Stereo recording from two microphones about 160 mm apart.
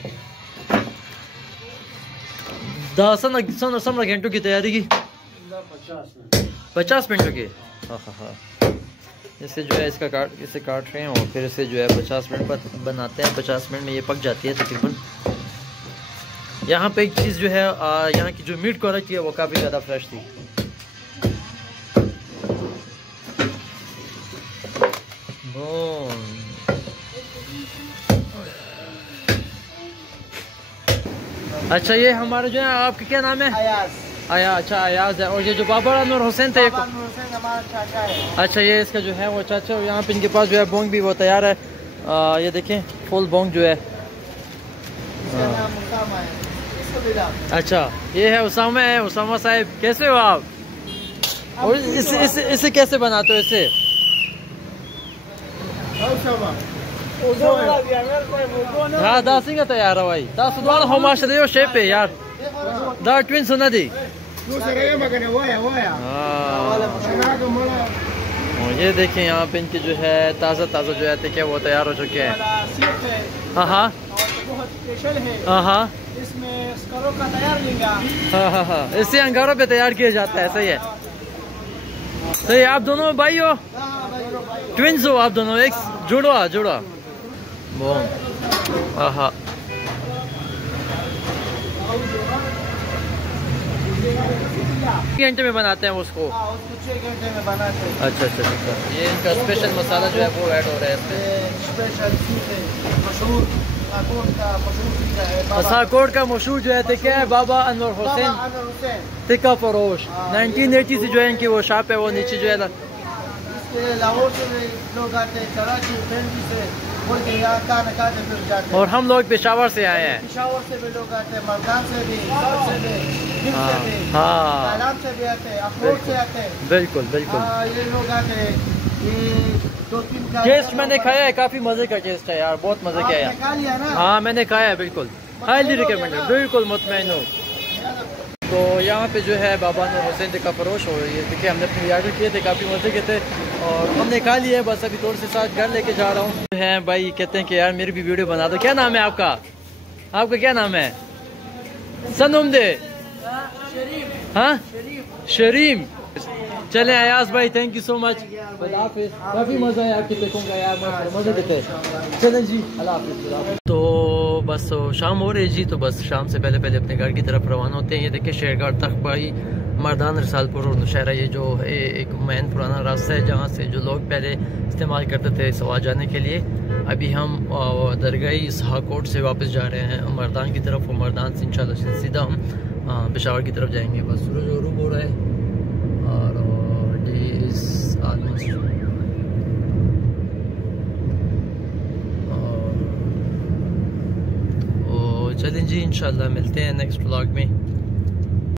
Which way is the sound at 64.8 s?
90° right.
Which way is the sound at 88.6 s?
Centre (ahead or behind).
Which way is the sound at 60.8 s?
5° right (ahead or behind).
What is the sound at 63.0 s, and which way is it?
A man's voice, 5° left (ahead or behind).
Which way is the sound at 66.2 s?
Centre (ahead or behind).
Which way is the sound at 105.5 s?
10° right (ahead or behind).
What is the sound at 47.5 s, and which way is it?
Speech, centre (ahead or behind).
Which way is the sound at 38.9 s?
30° right (ahead or behind).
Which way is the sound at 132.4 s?
10° right (ahead or behind).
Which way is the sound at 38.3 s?
10° right (ahead or behind).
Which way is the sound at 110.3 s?
20° right (ahead or behind).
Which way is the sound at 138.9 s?
Centre (ahead or behind).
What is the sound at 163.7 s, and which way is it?
Speech, 5° right (ahead or behind).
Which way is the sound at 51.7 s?
25° right (ahead or behind).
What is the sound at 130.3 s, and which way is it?
Speech, 10° right (ahead or behind).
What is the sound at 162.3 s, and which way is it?
Speech, 20° left (ahead or behind).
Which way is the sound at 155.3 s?
5° right (ahead or behind).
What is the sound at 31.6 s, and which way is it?
Speech, 15° right (ahead or behind).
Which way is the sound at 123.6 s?
5° right (ahead or behind).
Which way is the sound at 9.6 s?
5° right (ahead or behind).